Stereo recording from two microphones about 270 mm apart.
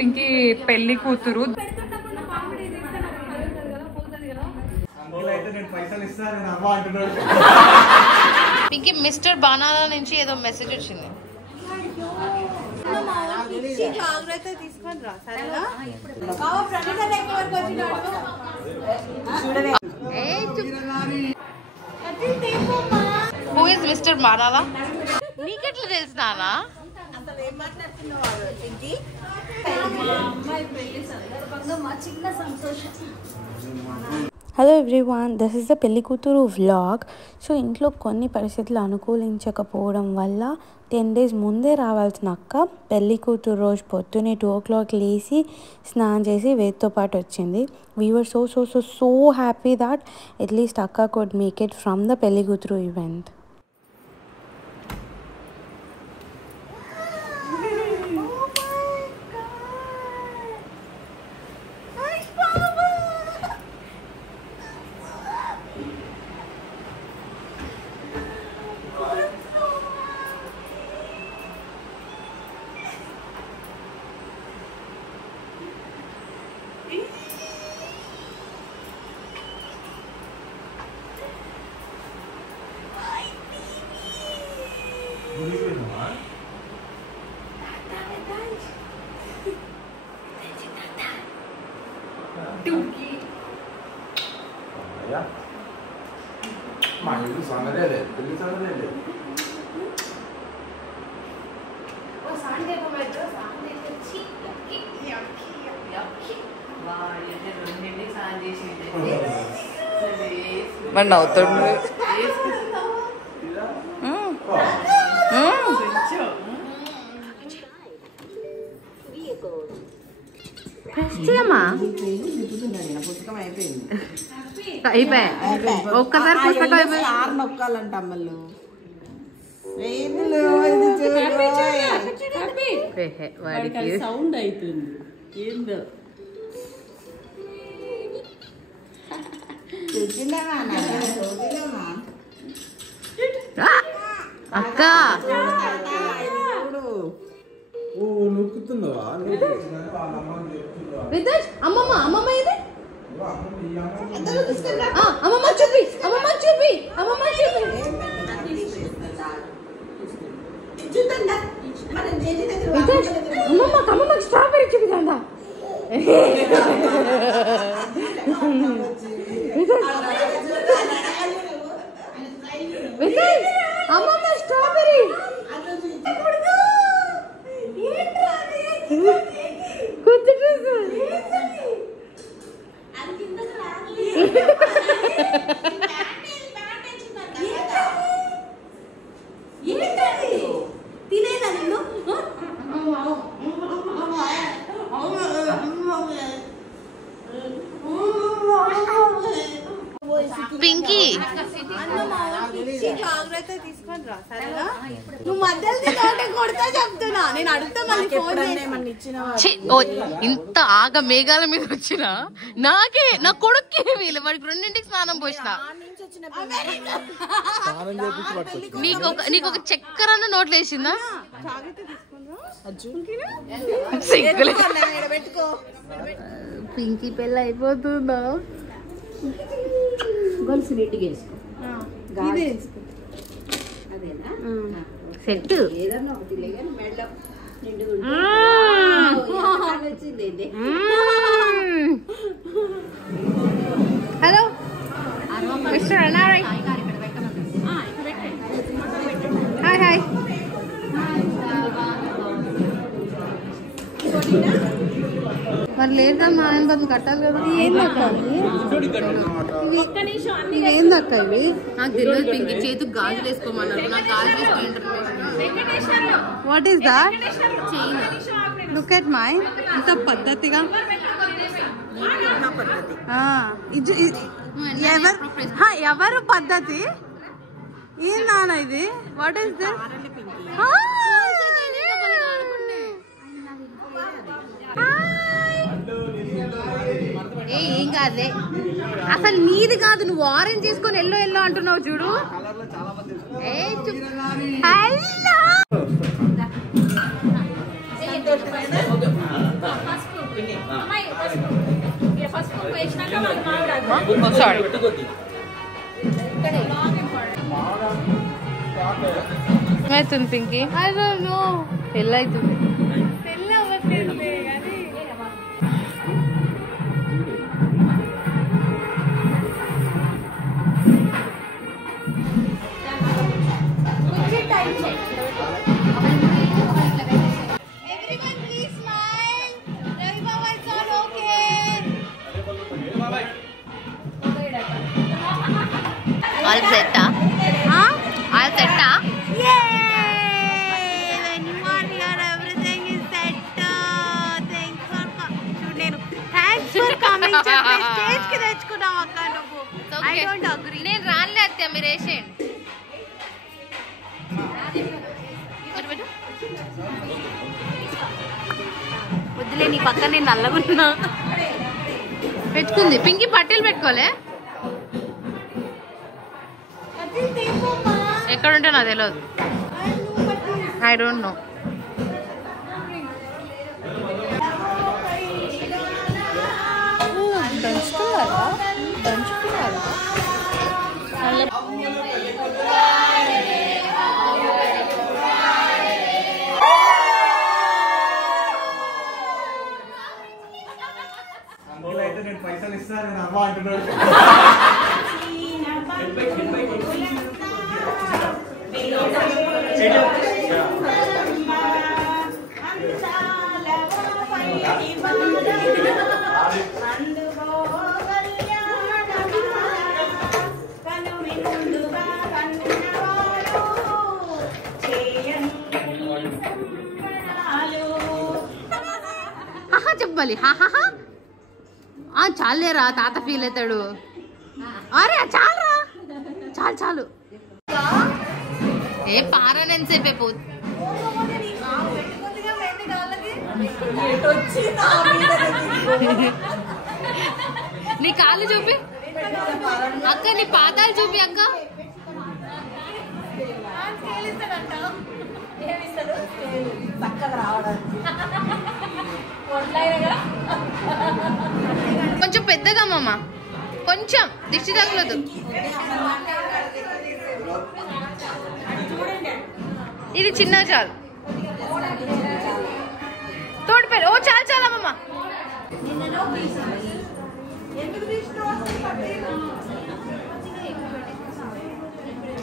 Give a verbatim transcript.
ఇంకి పెళ్లి కూతురు ఇంకి మిస్టర్ బానాలా నుంచి ఏదో మెసేజ్ వచ్చింది. Who is mister బానాలా? నీకెట్లా తెలుసునా? Hello everyone, this is the పెళ్లి కూతురు వ్లాగ్. సో ఇంట్లో కొన్ని పరిస్థితులు అనుకూలించకపోవడం వల్ల టెన్ డేస్ ముందే రావాల్సిన అక్క పెళ్లి కూతురు రోజు పొద్దున్నే టూ ఓ క్లాక్ లేచి స్నానం చేసి వేత్తో పాటు వచ్చింది. We were so so so so happy that at least అక్క could make it from the పెళ్లి కూతురు event. Ma itu sangat deh, beli sangat deh. Oh sangat apa macam sangat itu cik, cik, cik, cik, cik. Wah, ini ada ini sangat sih deh. Mana autor ni? Hmm. Hmm. Pasti ama? అయిపోయి ఒక్కసారి పుస్తకం అయిపోయి ఆరు నొక్కాలంట అమ్మలు. వాడికి sound అవుతుంది ఏందో అక్క నొక్కుతున్నావా? అమ్మమ్మ అమ్మమ్మ ఇది అమ్మమ్మ చూపి అమ్మమ్మ చూపి అమ్మమ్మ చూపి అమ్మమ్మ అమ్మమ్మ స్ట్రాబెరీ చూపిదా అమ్మమ్మ స్ట్రాబెరీ పింకీ నువ్వు మధ్యలో కొడతా చెప్తున్నా. నేను అడుగుతా ఇంత ఆగ మేఘాల మీద వచ్చిన నాకే నా కొడుక్కి వీళ్ళు వాడికి రెండింటికి స్నానం పోసిన నీకు ఒక నీకు ఒక చక్కెర అన్న నోట్లు వేసిందా? పింకీ పెళ్ళి అయిపోతుందా? గొలుసు నీట్గా వేసుకో. సెట్ ఏదన్నా ఒకటి లేదని మెడలో హలో మిస్టర్ అన్నారై హాయ్ హాయ్ మరి లేదమ్మా ఆయన కట్టాలి కదా ఏందక్క ఏందక్క ఇవి నాకు తెలియదు పింకి చేతికి గాజులు వేసుకోమన్నారు నాకు గాజులు వేసుకో what is that look at my ఇంత పద్ధతిగా ఎవరు పద్ధతి ఏం నాన్న ఇది వాట్ ఈస్ దిస్ ఏం కాదులే అసలు నీది కాదు నువ్వు ఆరెంజ్ తీసుకొని ఎల్లో ఎల్లో అంటున్నావు చూడు ఏమవుతుంది పింకీ ఐ డోంట్ నో పెళ్ళి అవుతుంది పెళ్ళి అవ్వట్లేదు All set, huh? Huh? All set, huh? Yay! When you are here, everything is set. Thanks for coming. Thanks for coming to the stage. Ki techukunnam akka nuvu. I don't agree. Nenu raanle attya meer patient. What betu? వద్దులే నీ పక్కన నేను నల్లగున్నా. పెట్టుకుంది పింకి పట్టెలు పెట్టుకోలే. ఎక్కడ ఉంటే నాకు తెలియదు I don't know దంచుతున్నారా దంచుతున్నారా అయితే నేను పైసలు ఇస్తాను నేను అమ్మ అంటున్నాడు చెప్పాలి హాహా చాలేరా తాత ఫీల్ అవుతాడు అరే చాలరా చాలు చాలు ఏ పారాని ఎంతసేపు అయిపోతుంది నీ కాళ్ళు చూపి అక్క నీ పాదాలు చూపి అక్క కొంచెం పెద్దగా మామ కొంచెం దిష్టి తగలదు ఇది చిన్న చాలు తోడిపోయి ఓ చాలు చాలమ్మా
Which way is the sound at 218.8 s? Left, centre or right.
Centre.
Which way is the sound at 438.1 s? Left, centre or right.
Left.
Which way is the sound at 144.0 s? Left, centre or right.
Centre.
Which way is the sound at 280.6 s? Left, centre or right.
Centre.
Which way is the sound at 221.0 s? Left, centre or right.
Centre.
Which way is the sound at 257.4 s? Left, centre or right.
Centre.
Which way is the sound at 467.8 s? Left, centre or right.
Centre.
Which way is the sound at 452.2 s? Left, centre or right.
Centre.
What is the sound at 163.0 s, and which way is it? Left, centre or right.
Chatter, centre.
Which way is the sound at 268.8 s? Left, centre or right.
Centre.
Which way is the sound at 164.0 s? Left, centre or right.
Centre.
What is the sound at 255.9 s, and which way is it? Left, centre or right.
A woman's voice, right.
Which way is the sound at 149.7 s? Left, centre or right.
Centre.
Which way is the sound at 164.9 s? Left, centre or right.
Centre.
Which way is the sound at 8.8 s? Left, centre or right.
Left.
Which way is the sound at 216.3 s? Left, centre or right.
Centre.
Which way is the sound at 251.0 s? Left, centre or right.
Centre.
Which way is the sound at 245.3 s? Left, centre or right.
Centre.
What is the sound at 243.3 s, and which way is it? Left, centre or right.
Music, centre.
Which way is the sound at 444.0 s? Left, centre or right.
Centre.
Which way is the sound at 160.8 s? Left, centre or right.
Centre.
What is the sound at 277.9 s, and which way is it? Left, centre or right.
A woman's voice, centre.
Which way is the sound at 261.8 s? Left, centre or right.
Centre.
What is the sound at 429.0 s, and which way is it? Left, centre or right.
A woman's voice, left.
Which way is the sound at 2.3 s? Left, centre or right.
Centre.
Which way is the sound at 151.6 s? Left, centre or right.
Centre.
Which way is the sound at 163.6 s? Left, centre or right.
Right.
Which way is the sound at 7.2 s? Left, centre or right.
Centre.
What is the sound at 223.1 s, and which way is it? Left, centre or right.
A woman's voice, centre.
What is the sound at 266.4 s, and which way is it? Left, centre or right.
A woman's voice, centre.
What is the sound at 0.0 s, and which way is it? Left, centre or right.
A woman's voice, centre.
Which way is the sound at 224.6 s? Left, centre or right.
Left.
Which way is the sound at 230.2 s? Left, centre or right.
Centre.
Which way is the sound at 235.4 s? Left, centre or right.
Centre.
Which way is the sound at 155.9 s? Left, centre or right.
Centre.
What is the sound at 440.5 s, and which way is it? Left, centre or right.
A woman's voice, left.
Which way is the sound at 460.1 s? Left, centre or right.
Centre.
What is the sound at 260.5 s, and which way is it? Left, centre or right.
A woman's voice, centre.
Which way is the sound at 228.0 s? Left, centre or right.
Centre.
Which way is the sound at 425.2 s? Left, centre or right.
Centre.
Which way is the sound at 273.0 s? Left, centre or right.
Centre.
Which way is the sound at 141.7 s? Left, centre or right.
Centre.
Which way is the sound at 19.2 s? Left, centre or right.
Centre.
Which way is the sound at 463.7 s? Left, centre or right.
Centre.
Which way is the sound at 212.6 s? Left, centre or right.
Centre.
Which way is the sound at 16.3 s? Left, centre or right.
Centre.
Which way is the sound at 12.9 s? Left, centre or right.
Centre.